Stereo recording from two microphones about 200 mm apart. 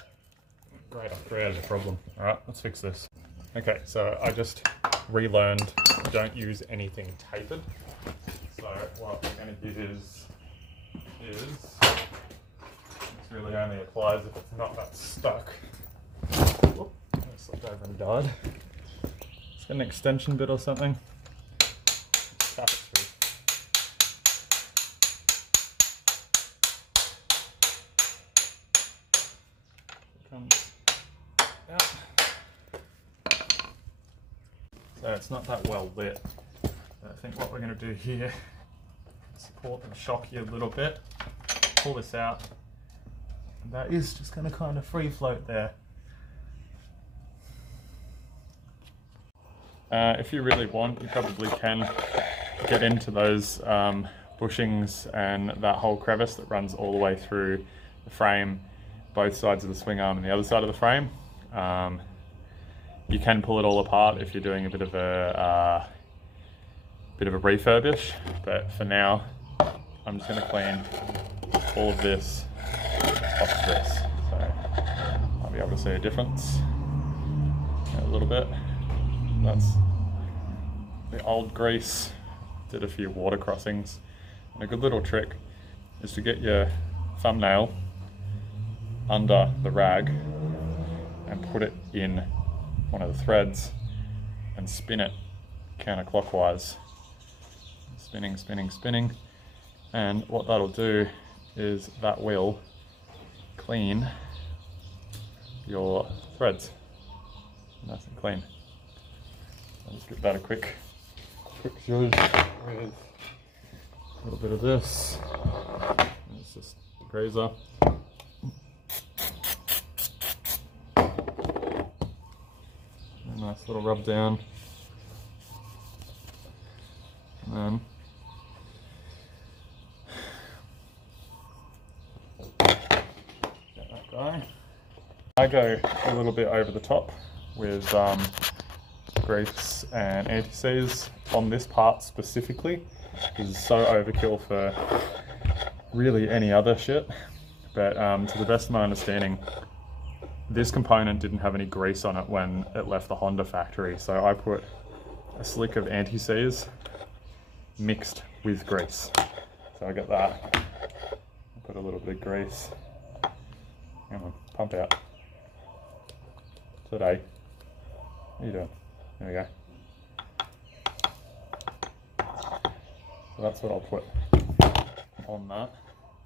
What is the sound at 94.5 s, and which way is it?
Speech, centre (ahead or behind).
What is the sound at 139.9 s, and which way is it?
Speech, 5° right (ahead or behind).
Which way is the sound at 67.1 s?
5° right (ahead or behind).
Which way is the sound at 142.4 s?
Centre (ahead or behind).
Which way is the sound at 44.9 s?
15° right (ahead or behind).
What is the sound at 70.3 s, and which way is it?
Speech, 30° right (ahead or behind).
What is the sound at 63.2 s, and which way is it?
Speech, 5° right (ahead or behind).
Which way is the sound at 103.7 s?
Centre (ahead or behind).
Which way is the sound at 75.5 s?
Centre (ahead or behind).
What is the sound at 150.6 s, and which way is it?
Speech, 15° right (ahead or behind).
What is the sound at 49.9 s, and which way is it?
Speech, 5° right (ahead or behind).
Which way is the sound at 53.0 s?
Centre (ahead or behind).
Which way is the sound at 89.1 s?
Centre (ahead or behind).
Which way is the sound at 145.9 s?
Centre (ahead or behind).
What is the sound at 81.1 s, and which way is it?
Speech, 5° right (ahead or behind).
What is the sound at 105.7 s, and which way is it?
Speech, centre (ahead or behind).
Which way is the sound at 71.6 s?
45° right (ahead or behind).